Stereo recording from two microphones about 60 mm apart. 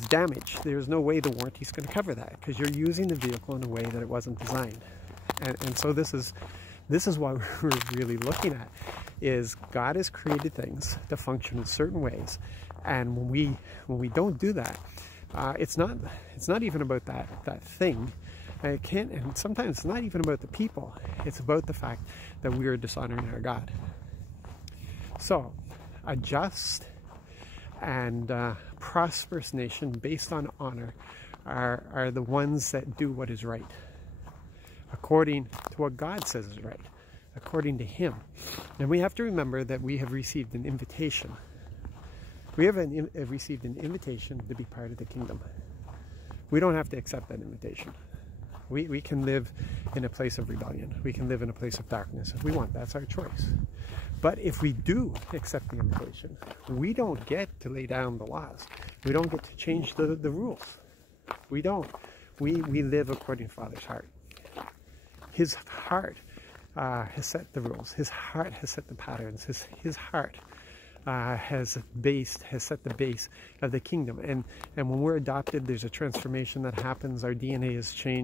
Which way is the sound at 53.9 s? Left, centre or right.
Left.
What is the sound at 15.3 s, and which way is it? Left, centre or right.
Speech, left.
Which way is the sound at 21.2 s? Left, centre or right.
Left.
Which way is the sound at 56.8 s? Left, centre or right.
Left.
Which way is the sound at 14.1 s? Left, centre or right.
Left.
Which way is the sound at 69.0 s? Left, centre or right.
Left.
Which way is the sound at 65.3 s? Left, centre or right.
Left.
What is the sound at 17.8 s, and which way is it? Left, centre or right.
Speech, left.